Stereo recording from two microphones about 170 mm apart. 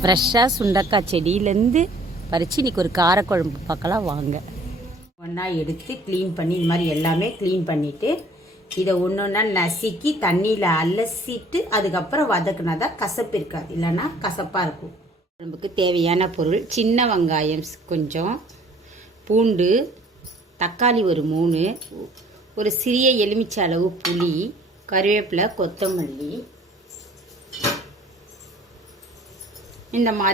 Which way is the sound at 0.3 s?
20° right (ahead or behind).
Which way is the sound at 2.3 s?
20° right (ahead or behind).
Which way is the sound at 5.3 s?
15° left (ahead or behind).